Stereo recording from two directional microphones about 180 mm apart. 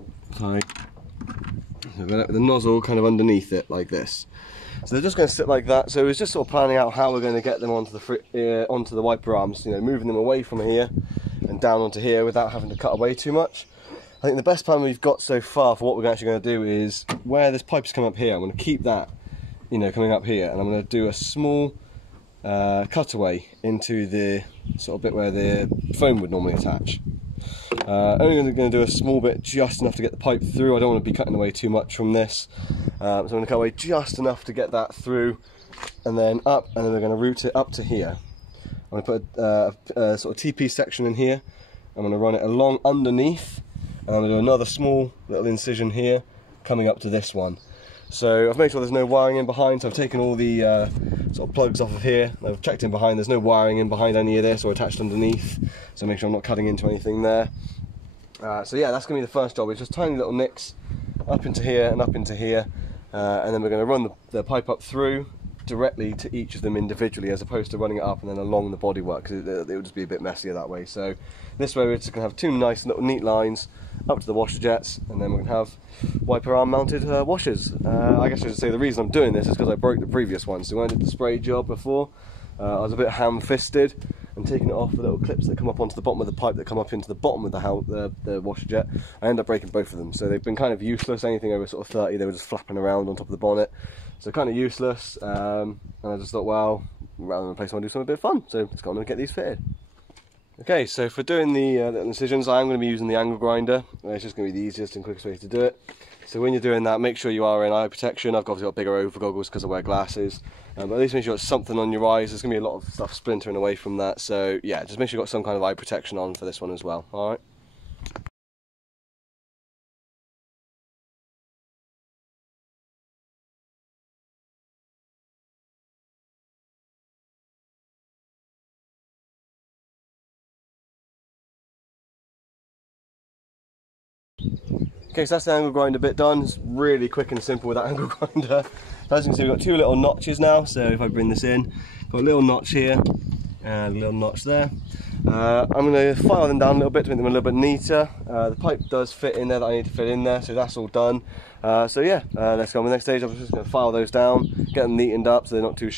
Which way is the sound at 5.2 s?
10° left (ahead or behind).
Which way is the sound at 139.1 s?
25° left (ahead or behind).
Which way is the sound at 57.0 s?
15° left (ahead or behind).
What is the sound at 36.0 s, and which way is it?
Speech, 25° left (ahead or behind).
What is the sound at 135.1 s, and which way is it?
Speech, 15° left (ahead or behind).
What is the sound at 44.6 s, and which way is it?
Speech, 40° left (ahead or behind).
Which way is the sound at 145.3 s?
Centre (ahead or behind).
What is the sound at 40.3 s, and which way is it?
Speech, 45° left (ahead or behind).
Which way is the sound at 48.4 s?
15° left (ahead or behind).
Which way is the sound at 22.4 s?
35° left (ahead or behind).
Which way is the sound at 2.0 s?
70° left (ahead or behind).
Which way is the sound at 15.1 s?
15° left (ahead or behind).